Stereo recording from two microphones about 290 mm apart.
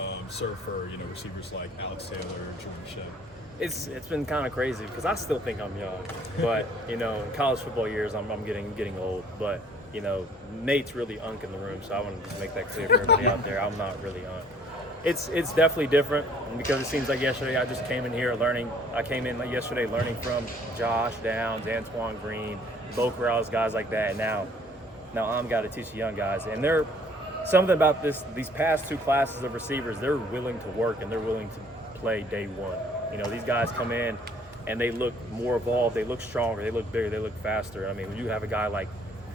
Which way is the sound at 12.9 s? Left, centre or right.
Left.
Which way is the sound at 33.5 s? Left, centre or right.
Centre.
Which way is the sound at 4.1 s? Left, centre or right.
Centre.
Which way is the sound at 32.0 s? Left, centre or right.
Centre.